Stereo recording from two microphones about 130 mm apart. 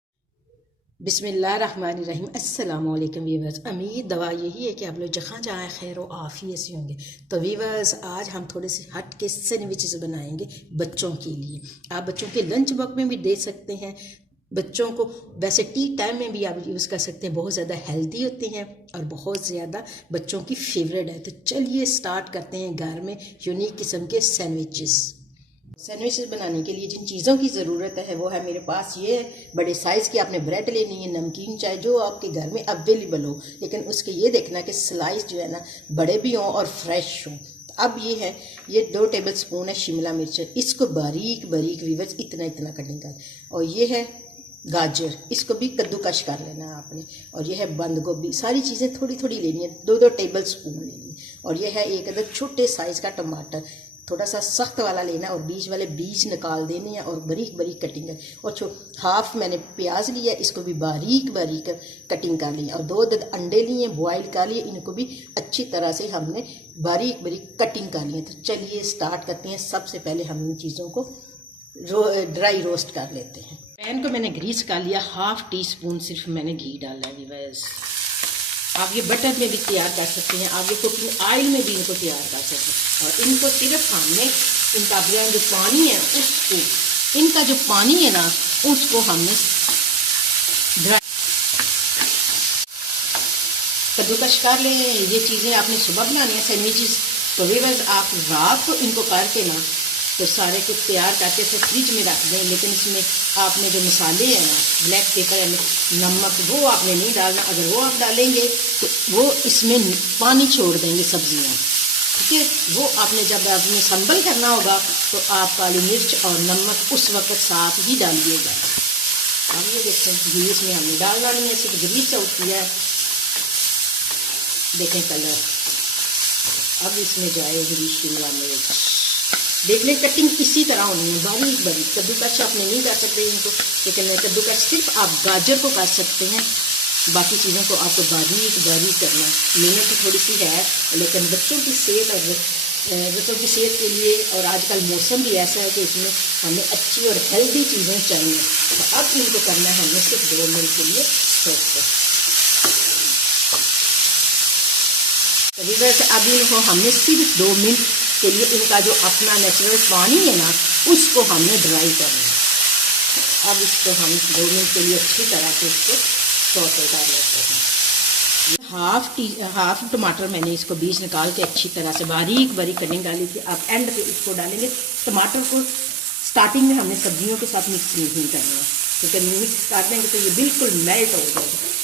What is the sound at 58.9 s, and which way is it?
A woman's voice, 40° right (ahead or behind).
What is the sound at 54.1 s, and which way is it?
A woman's voice, 35° right (ahead or behind).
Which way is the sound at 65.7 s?
35° right (ahead or behind).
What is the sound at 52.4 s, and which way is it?
Speech, 25° right (ahead or behind).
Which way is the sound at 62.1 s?
40° right (ahead or behind).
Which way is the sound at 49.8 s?
40° right (ahead or behind).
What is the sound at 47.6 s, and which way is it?
A woman's voice, 45° right (ahead or behind).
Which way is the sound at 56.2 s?
35° right (ahead or behind).